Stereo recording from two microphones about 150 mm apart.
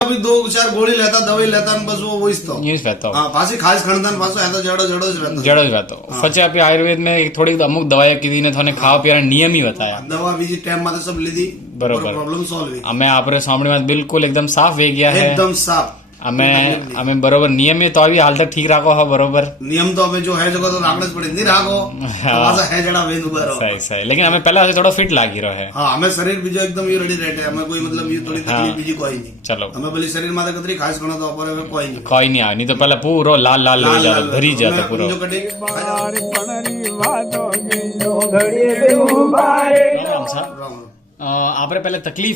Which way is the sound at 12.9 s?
50° left (ahead or behind).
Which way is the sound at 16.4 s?
55° left (ahead or behind).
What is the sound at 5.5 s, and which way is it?
A man's voice, 55° left (ahead or behind).